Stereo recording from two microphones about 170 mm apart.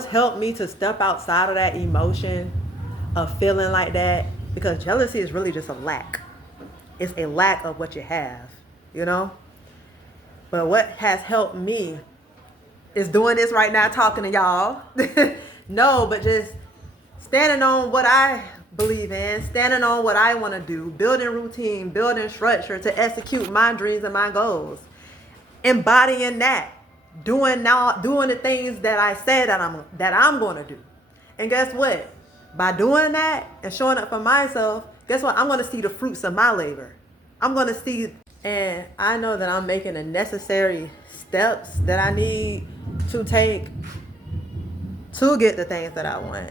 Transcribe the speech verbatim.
helped me to step outside of that emotion of feeling like that, because jealousy is really just a lack. It's a lack of what you have, you know? But what has helped me is doing this right now, talking to y'all. No, but just standing on what I believe in, standing on what I want to do, building routine, building structure to execute my dreams and my goals, embodying that, doing now, doing the things that I said that I'm that I'm going to do. And guess what? By doing that and showing up for myself, guess what? I'm going to see the fruits of my labor. I'm going to see, and I know that I'm making the necessary steps that I need to take to get the things that I want.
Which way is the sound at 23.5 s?
10° left (ahead or behind).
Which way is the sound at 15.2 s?
30° left (ahead or behind).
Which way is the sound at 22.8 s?
20° left (ahead or behind).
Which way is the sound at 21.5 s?
20° left (ahead or behind).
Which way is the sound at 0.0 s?
35° left (ahead or behind).